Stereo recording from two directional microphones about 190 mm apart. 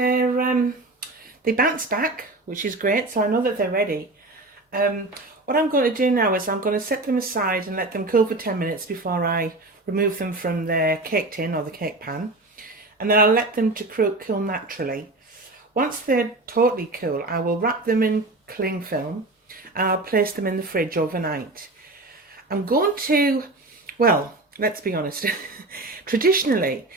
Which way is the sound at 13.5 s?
50° right (ahead or behind).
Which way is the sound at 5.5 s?
50° right (ahead or behind).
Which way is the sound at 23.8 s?
50° right (ahead or behind).